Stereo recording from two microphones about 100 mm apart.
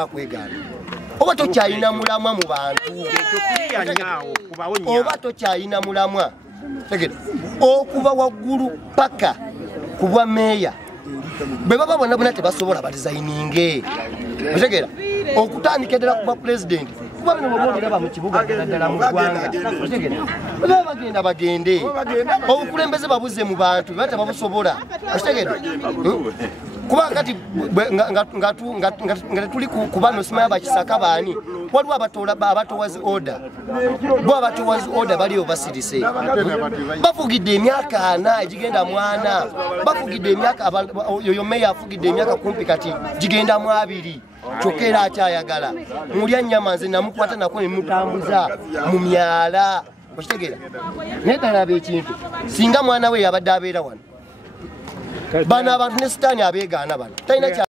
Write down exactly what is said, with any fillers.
Oba tokyalina mulamwa mu bantu. Oba tokyalina mulamwa. Tegera. Okuva waggulu paka kubwa meya. Beba babona bonna tebasobola badizayininge. Tegera. Okutandika ddala kuba president. Kuba bino bobogera ba mu kibuga ddala mu ggwanga. Tegera. Baba bagenda bagende. Obukulembeze babuze mu bantu bata babusobola. Tegera. Kuba kati ngatu ngatu tuli kubano simaya bakisaka bani waliwo abatola abatowazi order bo abatowazi order bali obasirise bafugidde emyaka ana jigenda mwana bafugidde emyaka yoyo meya afugidde emyaka kumpi kati jigenda mu abiri chokera akyayagala mulya nyamanze namukwata nako nemutambuza mu myala okitegera nedala bekintu singa mwana we yabadde abeera wano bana abantu ne sitani abeegaana bano talina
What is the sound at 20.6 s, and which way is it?
Speech, 5° right (ahead or behind).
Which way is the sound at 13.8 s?
15° right (ahead or behind).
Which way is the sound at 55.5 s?
Centre (ahead or behind).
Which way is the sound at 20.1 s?
25° right (ahead or behind).